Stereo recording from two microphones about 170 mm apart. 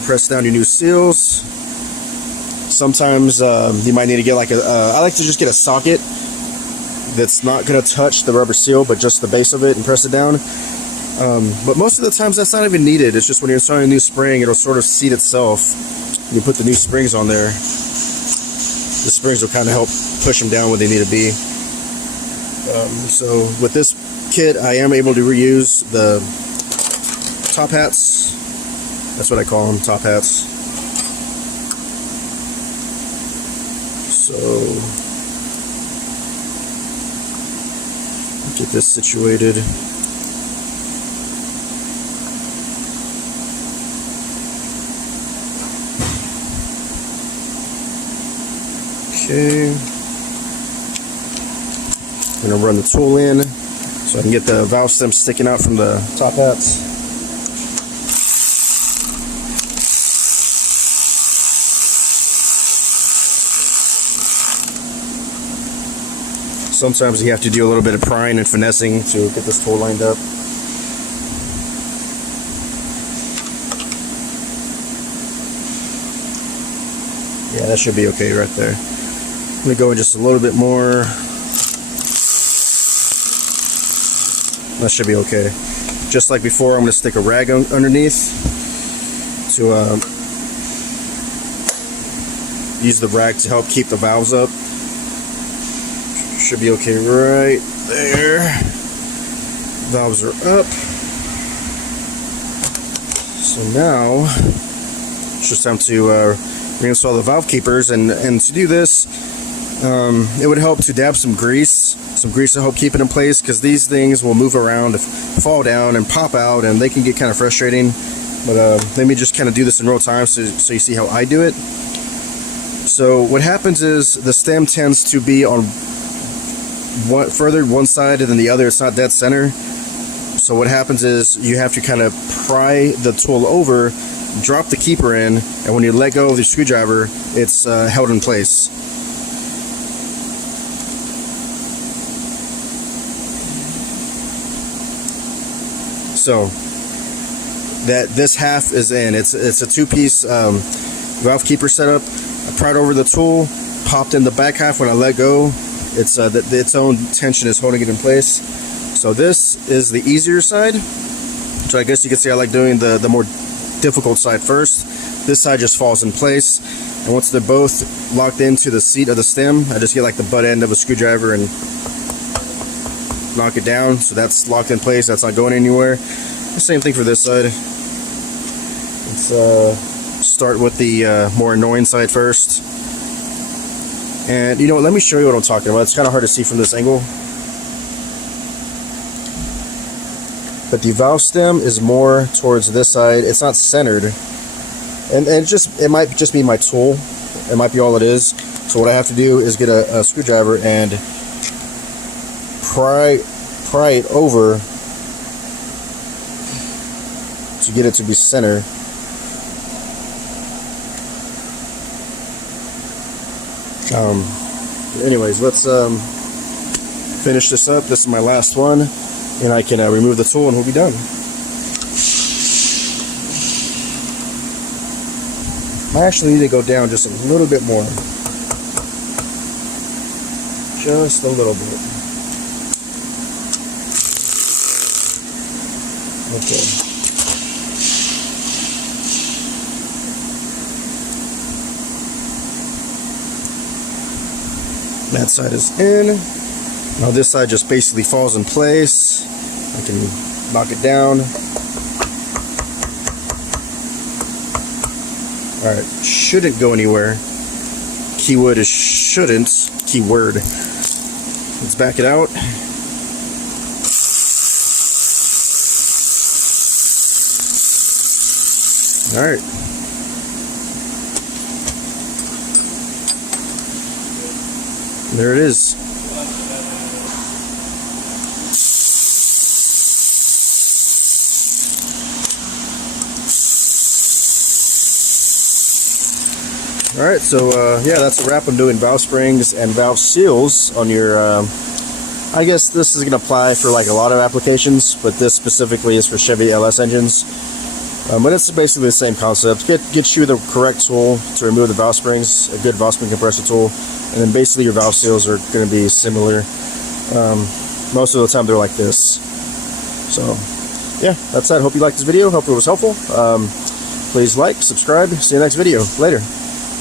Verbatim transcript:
Press down your new seals. Sometimes uh, you might need to get like a, uh, I like to just get a socket that's not going to touch the rubber seal, but just the base of it and press it down. Um, but most of the times that's not even needed. It's just when you're installing a new spring, it'll sort of seat itself. You put the new springs on there. The springs will kind of help push them down where they need to be. Um, so with this kit, I am able to reuse the top hats. That's what I call them, top hats. So get this situated. Okay. I'm gonna run the tool in so I can get the valve stem sticking out from the top hats. Sometimes you have to do a little bit of prying and finessing to get this tool lined up. Yeah, that should be okay right there. I'm going to go in just a little bit more. That should be okay. Just like before, I'm going to stick a rag un underneath to uh, use the rag to help keep the valves up. Should be okay right there. Valves are up. So now it's just time to uh, reinstall the valve keepers, and, and to do this, um, it would help to dab some grease, some grease to help keep it in place, because these things will move around, fall down, and pop out, and they can get kind of frustrating. But uh, let me just kind of do this in real time so, so you see how I do it. So what happens is the stem tends to be on one, further one side than the other. It's not dead center. So what happens is you have to kind of pry the tool over, drop the keeper in, and when you let go of the screwdriver, it's uh, held in place. So that this half is in. It's it's a two-piece um, valve keeper setup. I pried over the tool, popped in the back half. When I let go, it's uh, the, its own tension is holding it in place. So this is the easier side. So I guess you can see I like doing the, the more difficult side first. This side just falls in place. And once they're both locked into the seat of the stem, I just get like the butt end of a screwdriver and knock it down. So that's locked in place. That's not going anywhere. The same thing for this side. Let's uh, start with the uh, more annoying side first. And you know what, let me show you what I'm talking about. It's kind of hard to see from this angle. But the valve stem is more towards this side. It's not centered. And, and it just it might just be my tool. It might be all it is. So what I have to do is get a, a screwdriver and pry, pry it over to get it to be center. Um, anyways, let's um, finish this up. This is my last one, and I can uh, remove the tool and we'll be done. I actually need to go down just a little bit more. Just a little bit. Okay. That side is in. Now this side just basically falls in place. I can knock it down. Alright, shouldn't go anywhere. Keyword is shouldn't. Keyword. Let's back it out. Alright. There it is. Alright, so uh, yeah, that's a wrap on doing valve springs and valve seals on your, um, I guess this is going to apply for like a lot of applications, but this specifically is for Chevy L S engines. Um, but it's basically the same concept. Get, get you the correct tool to remove the valve springs, a good valve spring compressor tool, and then basically your valve seals are going to be similar. Um, most of the time they're like this. So yeah, that's that. Hope you liked this video. Hope it was helpful. Um, please like, subscribe. See you next video. Later.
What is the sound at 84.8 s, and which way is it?
Speech, 70° left (ahead or behind).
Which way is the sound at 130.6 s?
75° left (ahead or behind).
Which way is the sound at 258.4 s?
80° left.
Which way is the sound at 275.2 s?
75° left (ahead or behind).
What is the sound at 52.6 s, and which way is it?
Speech, 55° left (ahead or behind).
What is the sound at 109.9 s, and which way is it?
Speech, 80° left.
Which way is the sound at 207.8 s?
30° left (ahead or behind).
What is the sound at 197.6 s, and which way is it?
Speech, 35° left (ahead or behind).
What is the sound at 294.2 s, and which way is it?
Speech, 30° left (ahead or behind).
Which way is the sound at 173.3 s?
80° left.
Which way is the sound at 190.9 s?
30° left (ahead or behind).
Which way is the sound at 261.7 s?
65° left (ahead or behind).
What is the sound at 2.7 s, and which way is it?
Speech, 50° left (ahead or behind).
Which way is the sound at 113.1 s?
80° left.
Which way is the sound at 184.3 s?
85° left.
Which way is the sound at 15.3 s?
45° left (ahead or behind).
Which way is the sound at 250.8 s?
90° left.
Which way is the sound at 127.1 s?
70° left (ahead or behind).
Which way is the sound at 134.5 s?
70° left (ahead or behind).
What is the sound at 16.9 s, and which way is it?
Speech, 55° left (ahead or behind).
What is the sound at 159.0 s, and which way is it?
Speech, 70° left (ahead or behind).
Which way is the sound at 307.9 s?
35° left (ahead or behind).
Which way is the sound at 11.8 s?
55° left (ahead or behind).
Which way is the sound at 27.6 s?
65° left (ahead or behind).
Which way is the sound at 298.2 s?
40° left (ahead or behind).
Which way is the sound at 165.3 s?
55° left (ahead or behind).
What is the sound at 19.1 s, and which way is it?
Speech, 45° left (ahead or behind).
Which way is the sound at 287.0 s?
65° left (ahead or behind).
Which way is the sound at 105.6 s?
85° left.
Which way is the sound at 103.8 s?
90° left.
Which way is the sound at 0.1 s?
70° left (ahead or behind).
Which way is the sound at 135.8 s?
70° left (ahead or behind).